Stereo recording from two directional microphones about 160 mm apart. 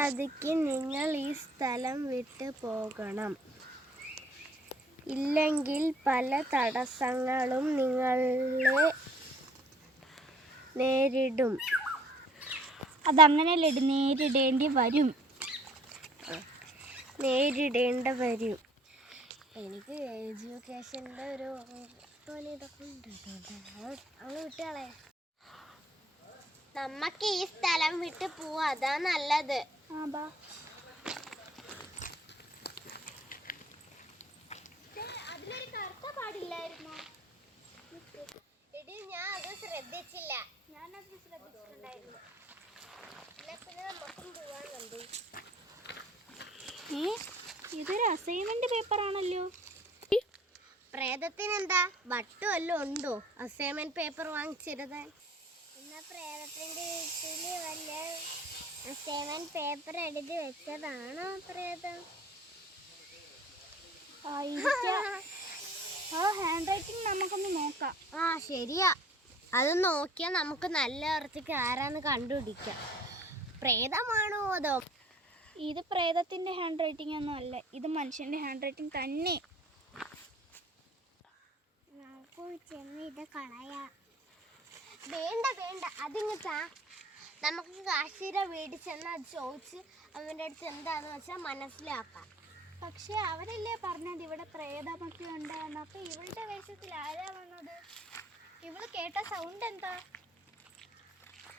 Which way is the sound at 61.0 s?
5° right (ahead or behind).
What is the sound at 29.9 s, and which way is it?
Speech, 15° right (ahead or behind).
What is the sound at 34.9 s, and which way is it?
Splash, 85° left.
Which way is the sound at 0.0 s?
15° right (ahead or behind).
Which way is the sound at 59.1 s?
25° right (ahead or behind).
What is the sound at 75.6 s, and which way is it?
Speech, 30° right (ahead or behind).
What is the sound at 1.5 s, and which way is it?
Speech, 20° right (ahead or behind).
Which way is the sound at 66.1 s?
25° right (ahead or behind).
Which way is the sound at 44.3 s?
35° right (ahead or behind).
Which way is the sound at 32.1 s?
85° left.